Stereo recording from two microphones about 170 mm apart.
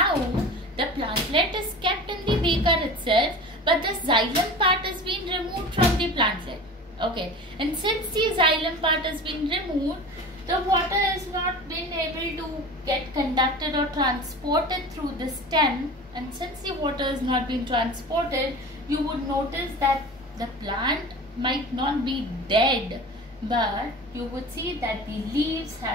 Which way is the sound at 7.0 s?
30° right (ahead or behind).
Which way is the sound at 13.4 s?
25° right (ahead or behind).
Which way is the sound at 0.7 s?
30° right (ahead or behind).